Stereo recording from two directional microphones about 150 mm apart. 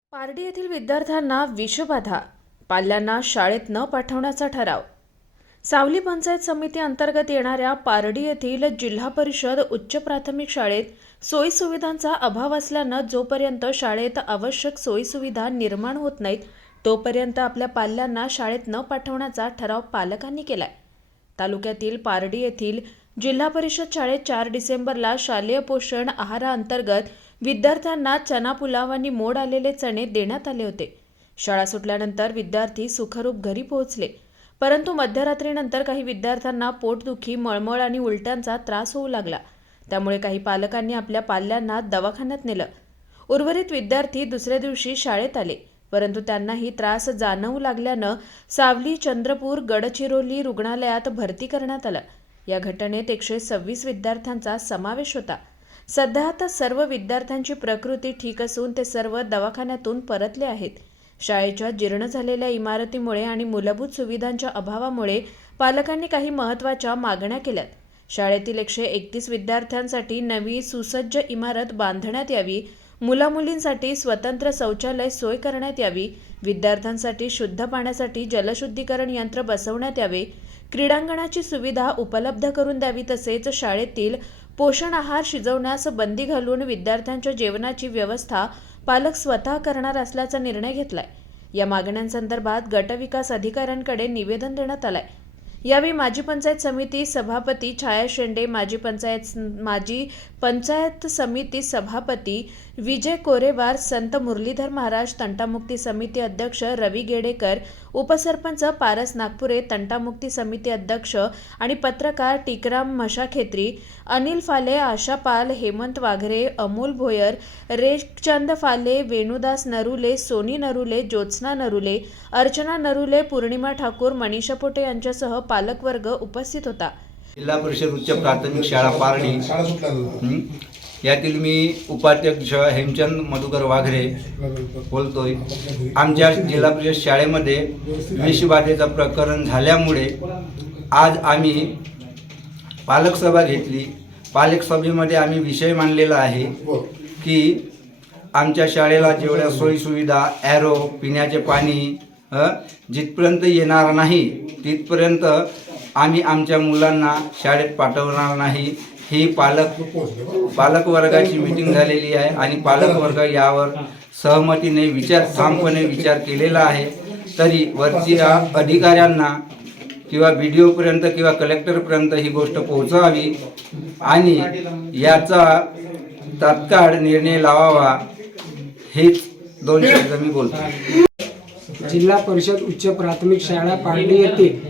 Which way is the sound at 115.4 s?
20° left (ahead or behind).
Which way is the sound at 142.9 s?
10° right (ahead or behind).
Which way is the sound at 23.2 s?
15° left (ahead or behind).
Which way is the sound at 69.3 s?
20° left (ahead or behind).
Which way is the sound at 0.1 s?
15° left (ahead or behind).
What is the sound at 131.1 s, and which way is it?
Speech, 5° right (ahead or behind).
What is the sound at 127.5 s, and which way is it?
Speech, 5° right (ahead or behind).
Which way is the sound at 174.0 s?
10° right (ahead or behind).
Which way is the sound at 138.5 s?
10° right (ahead or behind).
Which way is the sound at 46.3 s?
15° left (ahead or behind).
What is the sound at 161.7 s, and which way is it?
A man's voice, 10° right (ahead or behind).